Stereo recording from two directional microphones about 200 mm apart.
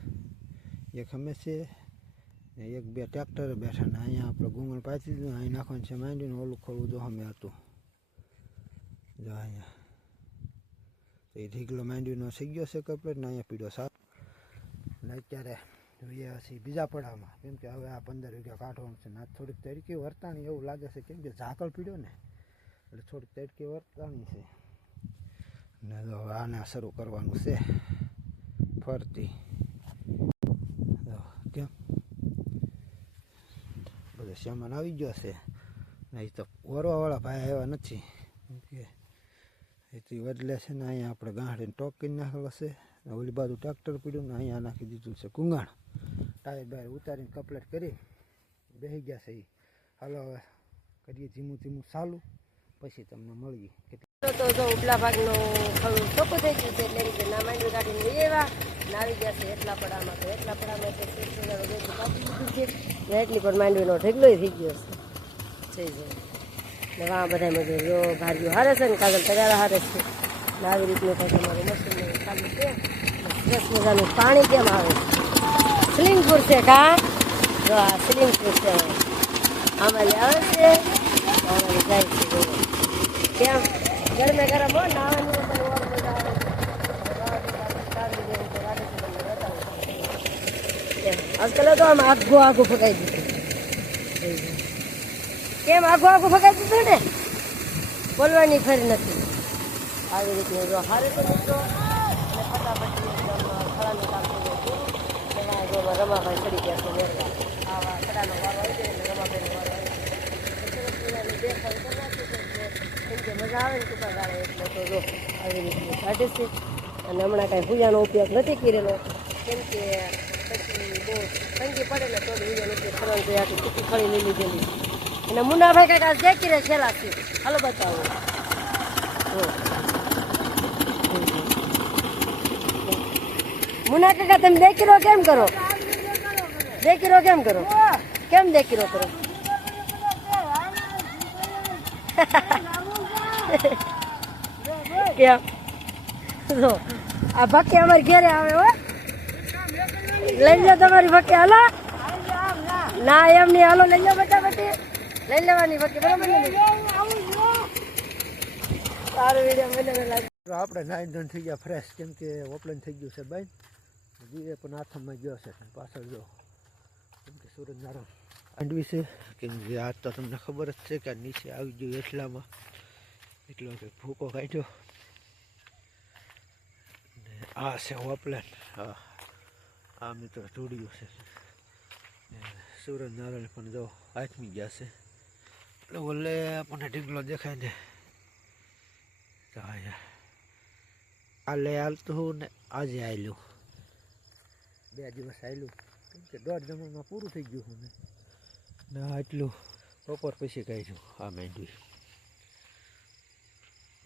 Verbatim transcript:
એક હંમેશા એક બે ટ્રેક્ટર બેઠા ને અહીંયા આપણે ગુંગળ પાછી દીધું, અહીં નાખવાનું છે માંડીને ઓલું ખોલવું જો અમે હતું જો અહીંયા તો એ ઢીગલો માંડીનો થઈ ગયો છે કમ્પ્લીટ ને અહીંયા પીડો સાફ ને અત્યારે જોઈએ હશે બીજા પડાવમાં, કેમ કે હવે આ પંદર વીઘા કાઢવાનું છે ને થોડીક તડકી વર્તાણી એવું લાગે છે, કેમ કે ઝાકળ પીડ્યો ને એટલે થોડીક તડકી વર્તાણી છે ને તો આને શરૂ કરવાનું છે ફરતી કેમ બધો સામાન આવી ગયો છે ને એ તો ઓરવાવાળા ભાઈ આવ્યા નથી કે એથી બદલે છે ને અહીંયા આપણે ગાંઠીને ટોક કરી નાખેલો છે, ઓલી બાજુ ટ્રેક્ટર પીડ્યું ને અહીંયા નાખી દીધું છે કુંગાણ, ટાયર બાયર ઉતારીને કમ્પ્લીટ કરી બેસી ગયા છે એ. હાલો હવે કરીએ ધીમું ધીમું ચાલુ, પછી તમને મળીએ. તો જો ઉપલા ભાગનો ખડું ચોખ્ખું થઈ ગયું છે એટલે રીતે ના માંડવી કાઢીને લઈ આવ્યા ને આવી ગયા છે એટલા પડામાં, તો એટલા પડામાં એટલે ત્રીસ હજાર જેટલું કાપી દીધું છે ને એટલી પણ માંડવીનો ઢગલો થઈ ગયો છે થઈ જાય ને વાં બધા મજૂર જો ભાર્યું હારે છે ને કાગળ તગારા હારે છે ને આવી રીતનું થાય તમારું મશીન ચાલુ છે. દસ મજાનું પાણી કેમ આવે છે, સ્લિંગપુર છે કા જો આ સ્લિંગપુર છે આમાં આવે છે આમાં જાય છે કેમ ગરમે ગરમ હો નાવાની પણ ઓર મજા આવે. આજકાલ તો આમ આખું આખું ફગાઈ દીધું, કેમ આખું આખું ફગાઈ દીધું ને બોલવાની ફરી નથી. આવી રીતનું જો હારે તો મિત્રો અને ફટાફટ ખડાનું કામ થઈ ગયું જો રમાભાઈ ચડી ગયા છે મોરવા આવા ખડાનો વારો આવી જાય ને રમાભાઈનો વારો આવી જાય દેખાય કરી નાખ્યું છે કેમ કે મજા આવે ને ટૂંકા ગાળે એટલે તો જો આવી રીતનું કાઢે છે. અને હમણાં કાંઈ ભૂજાનો ઉપયોગ નથી કરેલો કેમ કે પછી બહુ ઠંડી પડે ને તો ભૂજાનો ઉપયોગ કરવાનો તો આખી ટૂંકી ફળી લઈ લીધેલી અને મુન્નાભાઈ કાંઈક આ દેખી રહે છેલ્લાથી હાલો બતાવો મુના કાકા તમે દેખીરો કેમ કરો, દેખીરો કેમ કરો, કેમ દેખીરો કરો કેમ જો આ ભક્કી અમારી ઘેરે આવે હો લઈ લો તમારી ભક્કી હાલો ના એમ નહીં હાલો લઈ લો બેટા બેટી લઈ લેવાની ભક્કી બરાબર ને સારું વિડીયો આપણે નાઈન ધન થઈ ગયા ફ્રેશ કેમ કે ઓપલેન થઈ ગયું છે બાઈ જીવે પણ હાથમાં ગયો છે પાછળ જો કેમ કે સૂરજનારાયણ આંડવી છે કેમ કે આજ તો તમને ખબર જ છે કે નીચે આવી ગયું એટલામાં એટલો કે ભૂકો કાઢ્યો ને આ છે ઓપલેન હા આ મિત્રો જોડ્યું છે ને સૂરજનારાયણ પણ જો હાથમી ગયા છે એટલે ઓલે આપણને ઢીગલો દેખાય ને કાલે હાલતું ને આજે આવેલું બે દિવસ આવેલું કેમ કે દોઢ જમણમાં પૂરું થઈ ગયું ને ના એટલું બપોર પછી કાઢ્યું આ માંડવી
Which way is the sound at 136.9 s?
5° right (ahead or behind).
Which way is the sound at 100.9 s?
30° left (ahead or behind).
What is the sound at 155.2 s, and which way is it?
Speech, centre (ahead or behind).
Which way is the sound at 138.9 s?
50° left (ahead or behind).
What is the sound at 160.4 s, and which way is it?
Speech, 5° left (ahead or behind).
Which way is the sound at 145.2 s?
5° right (ahead or behind).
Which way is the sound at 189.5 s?
Centre (ahead or behind).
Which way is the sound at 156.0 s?
55° left (ahead or behind).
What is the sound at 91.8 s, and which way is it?
Speech, 15° right (ahead or behind).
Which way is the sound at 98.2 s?
5° right (ahead or behind).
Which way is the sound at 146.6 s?
10° right (ahead or behind).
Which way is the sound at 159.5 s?
50° left (ahead or behind).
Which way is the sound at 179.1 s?
10° left (ahead or behind).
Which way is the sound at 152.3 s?
5° left (ahead or behind).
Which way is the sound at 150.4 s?
5° right (ahead or behind).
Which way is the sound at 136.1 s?
55° left (ahead or behind).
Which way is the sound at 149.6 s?
55° left (ahead or behind).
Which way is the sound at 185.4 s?
Centre (ahead or behind).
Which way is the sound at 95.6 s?
10° right (ahead or behind).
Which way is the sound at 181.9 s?
5° left (ahead or behind).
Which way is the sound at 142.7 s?
25° left (ahead or behind).